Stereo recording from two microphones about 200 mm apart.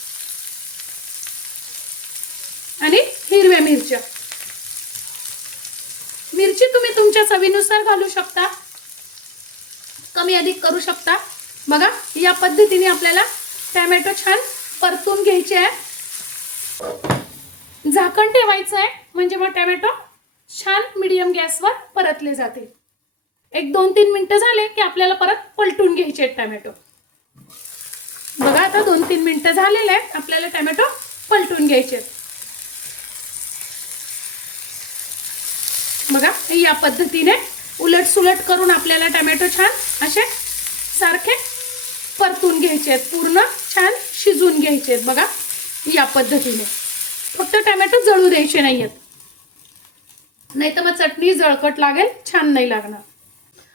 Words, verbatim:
आणि हिरव्या मिरच्या. मिरची तुम्ही तुमच्या चवीनुसार घालू शकता, कमी अधिक करू शकता. बघा या पद्धतीने आपल्याला टोमॅटो छान परतून घ्यायचे आहे. झाकण ठेवायचं आहे म्हणजे मग टोमॅटो छान मीडियम गॅसवर परतले जातील. एक दोन तीन मिनिटं झाले की आपल्याला परत पलटून घ्यायचे आहेत टोमॅटो. बघा आता दोन तीन मिनिटं झालेले आहेत, आपल्याला टोमॅटो पलटून घ्यायचे आहेत. बघा या पद्धतीने उलट सुलट करून आपल्याला टोमॅटो छान असे सारखे परतून घ्यायचे आहेत, पूर्ण छान शिजून घ्यायचे आहेत. बघा या पद्धतीने फक्त टोमॅटो जळू द्यायचे नाहीयेत, नाही तर मग चटणी जळकट लागेल, छान नाही लागणार.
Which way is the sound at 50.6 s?
40° left (ahead or behind).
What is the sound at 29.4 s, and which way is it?
Speech, 50° left (ahead or behind).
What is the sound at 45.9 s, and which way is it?
Speech, 50° left (ahead or behind).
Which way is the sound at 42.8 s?
50° left (ahead or behind).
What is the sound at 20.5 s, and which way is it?
A woman's voice, 30° left (ahead or behind).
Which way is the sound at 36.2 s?
50° left (ahead or behind).